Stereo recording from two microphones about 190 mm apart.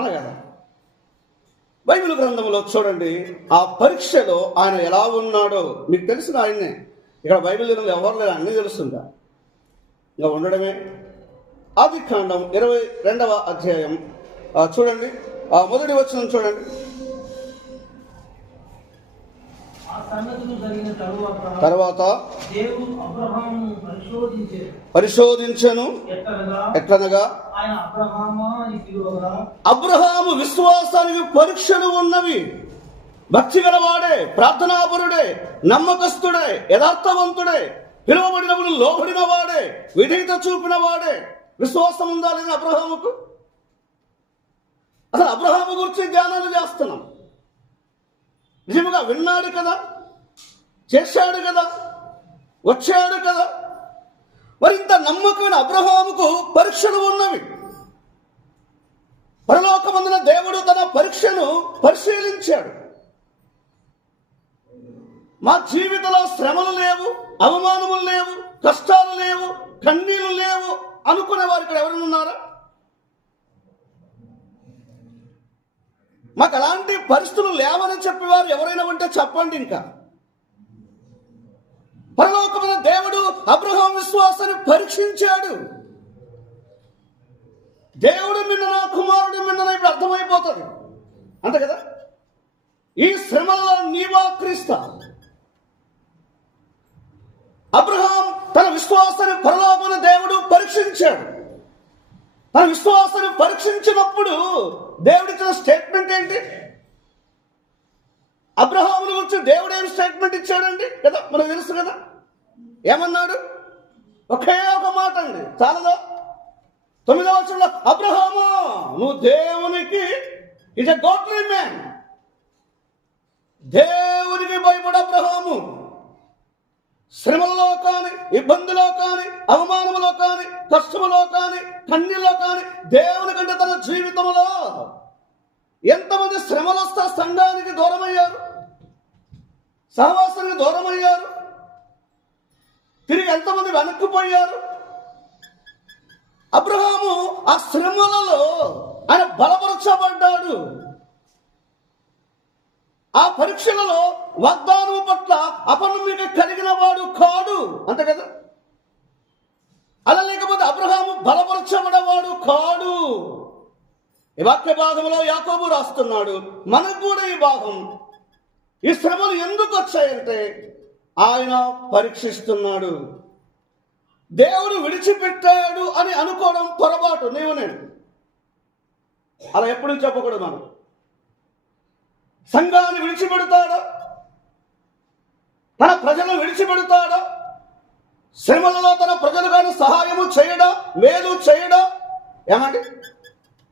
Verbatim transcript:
కదా. బైబిల్ గ్రంథంలో చూడండి, ఆ పరీక్షలో ఆయన ఎలా ఉన్నాడో మీకు తెలిసిన ఆయన్నే. ఇక్కడ బైబిల్ గ్రంథంలో ఎవరు లేరు, అన్నీ తెలుస్తుందా ఇంకా ఉండడమే. ఆది కాండం ఇరవై రెండవ అధ్యాయం చూడండి, ఆ మొదటి వచనం చూడండి. తర్వాత పరిశోధించను ఎట్లనగా అబ్రహాము విశ్వాసానికి పరీక్షలు ఉన్నవి. భక్తి గలవాడే, ప్రార్థనాపరుడే, నమ్మకస్తుడే, యథార్థవంతుడే, పిలువబడినప్పుడు లోబడిన వాడే, విధేయత చూపిన వాడే. విశ్వాసం ఉందా లేదా అబ్రహాముకు? అసలు అబ్రహాము గురించి ధ్యానాలు చేస్తున్నాం. నిజముగా విన్నాడు కదా, చేశాడు కదా, వచ్చాడు కదా. మరింత నమ్మకమైన అబ్రహాముకు పరీక్షలు ఉన్నవి. పరలోకమందున దేవుడు తన పరీక్షను పరిశీలించాడు. మా జీవితంలో శ్రమలు లేవు, అవమానములు లేవు, కష్టాలు లేవు, కన్నీళ్లు లేవు అనుకునే వారు ఇక్కడ ఎవరైనా ఉన్నారా? మాకు అలాంటి పరిస్థితులు లేవని చెప్పేవారు ఎవరైనా ఉంటే చెప్పండి. ఇంకా పరలోకమైన దేవుడు అబ్రహాం విశ్వాసాన్ని పరీక్షించాడు. దేవుడు మిన్న కుమారుడు మిన్న ఇప్పుడు అర్థమైపోతుంది అంతే కదా. ఈ శ్రమలలో నీవా క్రీస్తా? అబ్రహాం తన విశ్వాసాన్ని పరలోకమైన దేవుడు పరీక్షించాడు. తన విశ్వాసాన్ని పరీక్షించినప్పుడు దేవుడిచ్చిన స్టేట్మెంట్ ఏంటి? అబ్రహాముల గురించి దేవుడు ఏం స్టేట్మెంట్ ఇచ్చాడండి కదా, మనకు తెలుసు కదా. ఏమన్నాడు? ఒకే ఒక మాట అండి, చాలదా? తొమ్మిదవ వచనంలో అబ్రహామా నువ్వు దేవునికి ఇస్ ఎ గాడ్లీ మ్యాన్. దేవునికి భయపడు అబ్రహాము. శ్రమలలో కానీ, ఇబ్బందిలో కానీ, అవమానంలో కానీ, కష్టములో కానీ, కన్నీళ్ళలో కానీ దేవుని కంటే తన జీవితంలో ఎంతమంది శ్రమలు వస్తే సంఘానికి దూరమయ్యారు, సహవాసానికి దూరమయ్యారు, తిరిగి ఎంతమంది వెనక్కిపోయారు. అబ్రహాము ఆ శ్రమలలో ఆయన బలపరచబడ్డాడు. ఆ పరీక్షలలో వాగ్దానం పట్ల అపనమ్మిక కలిగిన వాడు కాడు అంతే కదా. అలా లేకపోతే అబ్రహాము బలపరచబడేవాడు కాడు. ఈ వాక్య భాగంలో యాకోబు రాస్తున్నాడు, మనకు కూడా ఈ భాగం. ఈ శ్రమలు ఎందుకు వచ్చాయంటే ఆయన పరీక్షిస్తున్నాడు. దేవుడు విడిచిపెట్టాడు అని అనుకోవడం పొరపాటు. నీవు నేను అలా ఎప్పుడు చెప్పకూడదు. మనం సంఘాన్ని విడిచిపెడతాడా? తన ప్రజలను విడిచిపెడతాడా? శ్రమలలో తన ప్రజలు కానీ సహాయము చేయడా, మేలు చేయడా? ఏమండి?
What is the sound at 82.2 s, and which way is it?
A man's voice, 25° left (ahead or behind).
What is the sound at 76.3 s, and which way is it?
A man's voice, 25° left (ahead or behind).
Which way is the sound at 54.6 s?
25° left (ahead or behind).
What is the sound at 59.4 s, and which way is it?
A man's voice, 25° left (ahead or behind).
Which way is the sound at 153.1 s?
25° left (ahead or behind).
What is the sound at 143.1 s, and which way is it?
Speech, 25° left (ahead or behind).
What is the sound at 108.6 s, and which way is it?
A man's voice, 25° left (ahead or behind).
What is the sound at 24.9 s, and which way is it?
A man's voice, 25° left (ahead or behind).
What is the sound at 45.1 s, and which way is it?
A man's voice, 25° left (ahead or behind).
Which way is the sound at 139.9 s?
25° left (ahead or behind).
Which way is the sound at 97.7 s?
25° left (ahead or behind).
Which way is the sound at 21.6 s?
25° left (ahead or behind).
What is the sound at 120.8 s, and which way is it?
A man's voice, 30° left (ahead or behind).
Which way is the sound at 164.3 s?
25° left (ahead or behind).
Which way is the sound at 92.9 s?
25° left (ahead or behind).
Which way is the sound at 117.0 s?
25° left (ahead or behind).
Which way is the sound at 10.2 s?
30° left (ahead or behind).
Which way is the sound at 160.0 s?
25° left (ahead or behind).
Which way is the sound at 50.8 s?
25° left (ahead or behind).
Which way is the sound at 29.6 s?
25° left (ahead or behind).